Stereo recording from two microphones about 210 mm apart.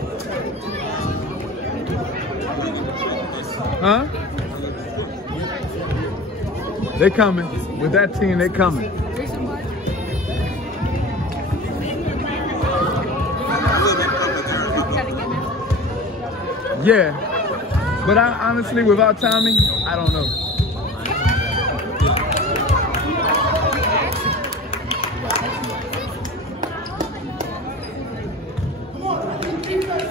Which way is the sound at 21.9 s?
30° left (ahead or behind).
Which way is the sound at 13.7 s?
15° left (ahead or behind).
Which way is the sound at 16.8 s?
5° right (ahead or behind).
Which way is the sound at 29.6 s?
25° right (ahead or behind).